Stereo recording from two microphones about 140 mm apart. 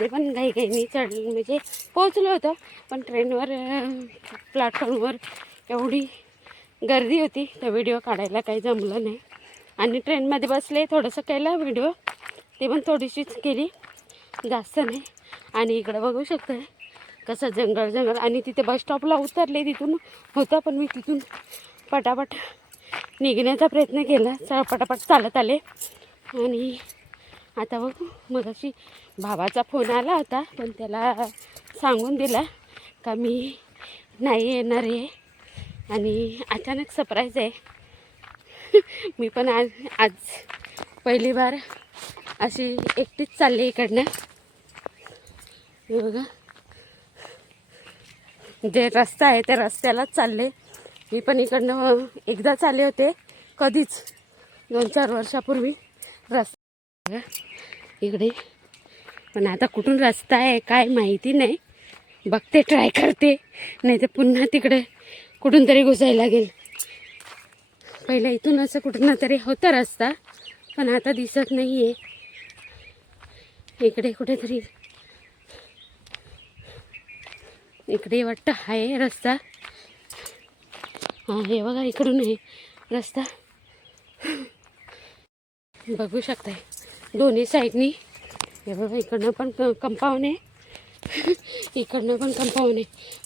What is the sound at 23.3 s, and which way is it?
Speech, 10° right (ahead or behind).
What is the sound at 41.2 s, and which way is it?
Speech, 15° right (ahead or behind).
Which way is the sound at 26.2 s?
Centre (ahead or behind).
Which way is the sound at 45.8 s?
35° right (ahead or behind).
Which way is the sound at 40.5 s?
Centre (ahead or behind).